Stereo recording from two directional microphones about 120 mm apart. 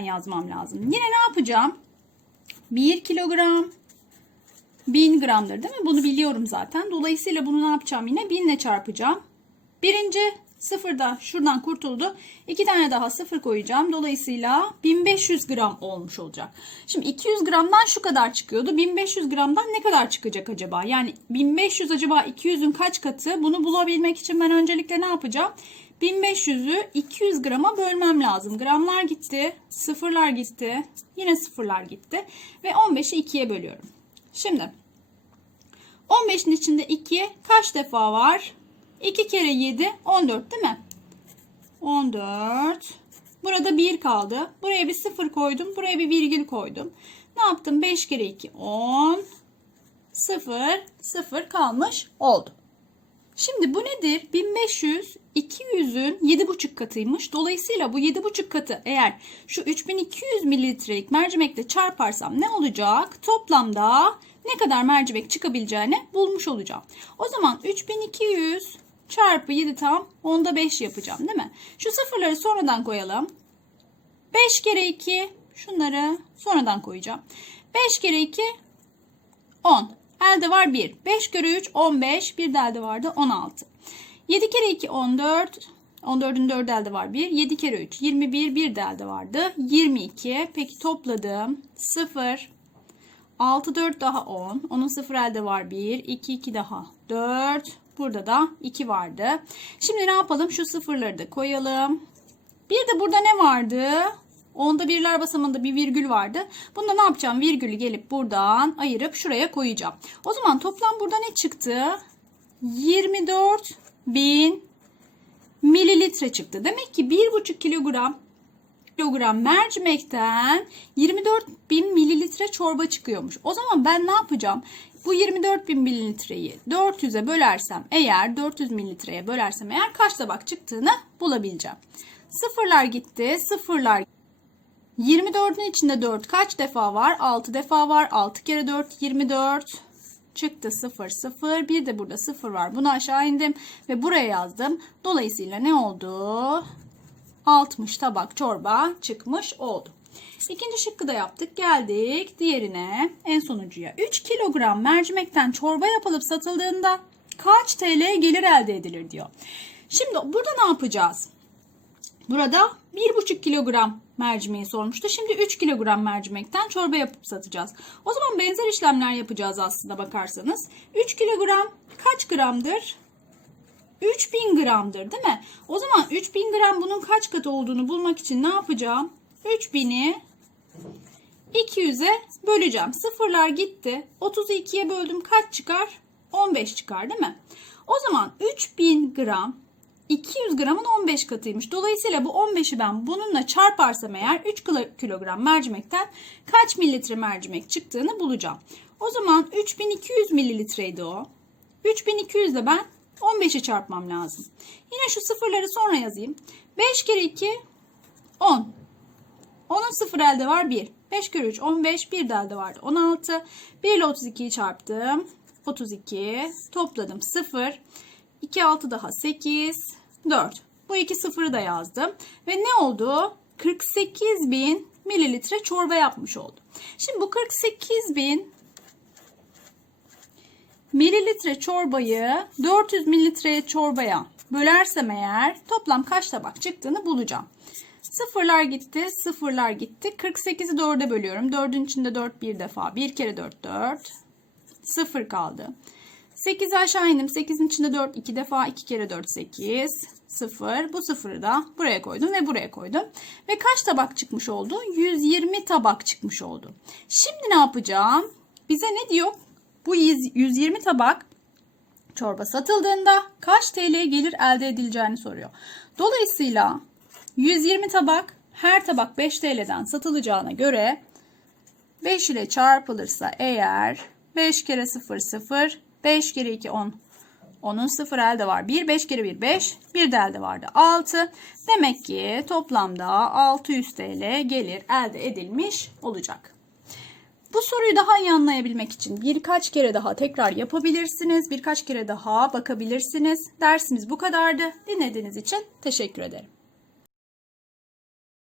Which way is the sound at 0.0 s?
85° right.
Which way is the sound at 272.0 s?
30° right (ahead or behind).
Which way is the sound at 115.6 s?
45° right (ahead or behind).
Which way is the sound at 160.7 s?
55° right (ahead or behind).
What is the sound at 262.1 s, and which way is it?
A woman's voice, 15° right (ahead or behind).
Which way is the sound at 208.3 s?
50° right (ahead or behind).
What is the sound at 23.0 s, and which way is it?
A woman's voice, 65° right (ahead or behind).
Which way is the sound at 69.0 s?
55° right (ahead or behind).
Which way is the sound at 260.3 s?
5° right (ahead or behind).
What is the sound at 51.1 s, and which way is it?
A woman's voice, 40° right (ahead or behind).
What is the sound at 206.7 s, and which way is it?
A woman's voice, 50° right (ahead or behind).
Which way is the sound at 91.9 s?
50° right (ahead or behind).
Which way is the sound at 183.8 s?
65° right (ahead or behind).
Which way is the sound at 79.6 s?
55° right (ahead or behind).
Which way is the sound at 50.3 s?
60° right (ahead or behind).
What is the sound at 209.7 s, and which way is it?
A woman's voice, 50° right (ahead or behind).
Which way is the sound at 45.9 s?
60° right (ahead or behind).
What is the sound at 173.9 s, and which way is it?
A woman's voice, 85° right.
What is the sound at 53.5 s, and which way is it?
Speech, 40° right (ahead or behind).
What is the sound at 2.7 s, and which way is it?
A woman's voice, 85° right.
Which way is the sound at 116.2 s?
50° right (ahead or behind).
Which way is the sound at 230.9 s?
50° right (ahead or behind).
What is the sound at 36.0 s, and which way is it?
Speech, 65° right (ahead or behind).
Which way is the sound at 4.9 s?
80° right.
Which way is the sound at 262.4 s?
35° right (ahead or behind).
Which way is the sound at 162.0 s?
80° right.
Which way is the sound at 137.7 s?
40° right (ahead or behind).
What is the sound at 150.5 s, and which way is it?
A woman's voice, 55° right (ahead or behind).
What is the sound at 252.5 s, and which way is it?
Speech, 35° right (ahead or behind).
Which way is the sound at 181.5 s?
65° right (ahead or behind).